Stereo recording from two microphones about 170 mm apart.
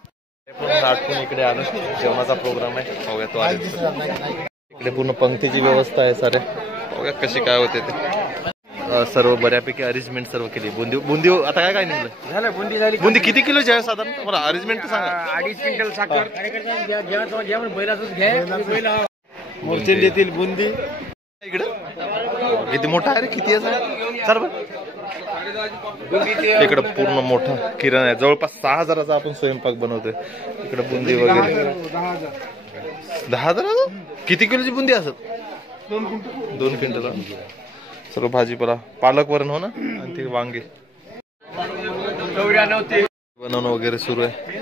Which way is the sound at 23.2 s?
20° left (ahead or behind).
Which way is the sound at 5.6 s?
35° right (ahead or behind).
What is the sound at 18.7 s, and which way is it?
A man's voice, 65° left (ahead or behind).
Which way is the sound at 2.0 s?
15° left (ahead or behind).